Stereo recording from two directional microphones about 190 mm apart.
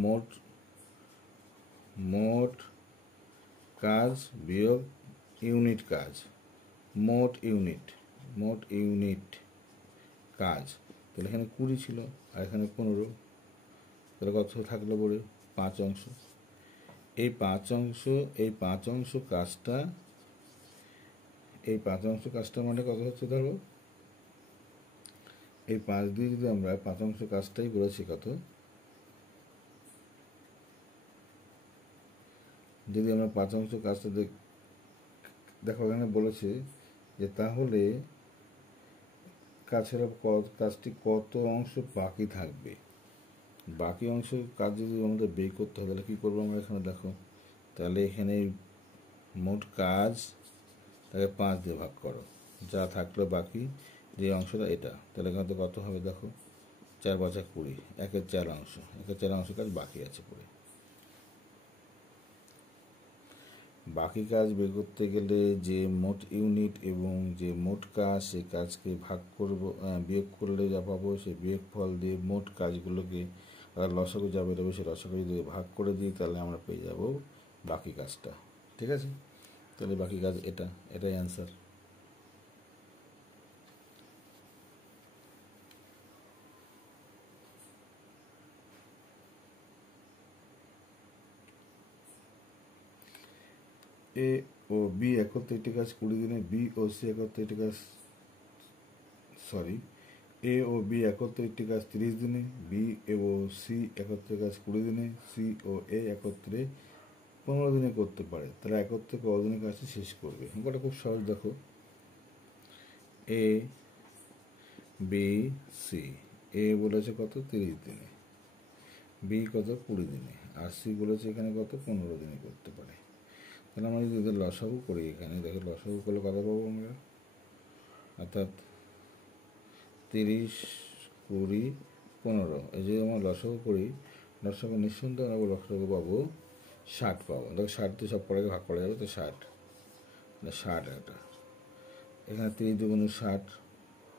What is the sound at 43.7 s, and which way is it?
Speech, 40° left (ahead or behind).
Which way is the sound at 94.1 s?
45° left (ahead or behind).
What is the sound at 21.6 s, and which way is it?
Speech, 50° left (ahead or behind).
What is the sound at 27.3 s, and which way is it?
Speech, 50° left (ahead or behind).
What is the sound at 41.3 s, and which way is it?
Speech, 55° left (ahead or behind).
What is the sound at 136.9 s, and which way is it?
Speech, 45° left (ahead or behind).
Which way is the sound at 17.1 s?
40° left (ahead or behind).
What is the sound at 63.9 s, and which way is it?
Speech, 35° left (ahead or behind).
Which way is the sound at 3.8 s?
45° left (ahead or behind).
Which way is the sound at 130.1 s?
45° left (ahead or behind).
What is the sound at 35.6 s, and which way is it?
Speech, 50° left (ahead or behind).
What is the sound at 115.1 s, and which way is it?
Speech, 45° left (ahead or behind).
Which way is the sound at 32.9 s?
45° left (ahead or behind).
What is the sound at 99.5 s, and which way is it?
Speech, 40° left (ahead or behind).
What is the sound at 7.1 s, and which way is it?
Speech, 45° left (ahead or behind).